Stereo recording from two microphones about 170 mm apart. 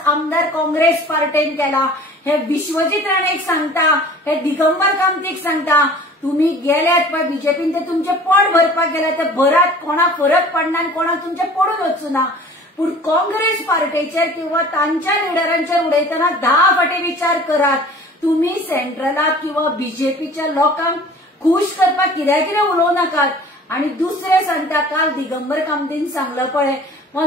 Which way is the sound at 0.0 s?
15° left (ahead or behind).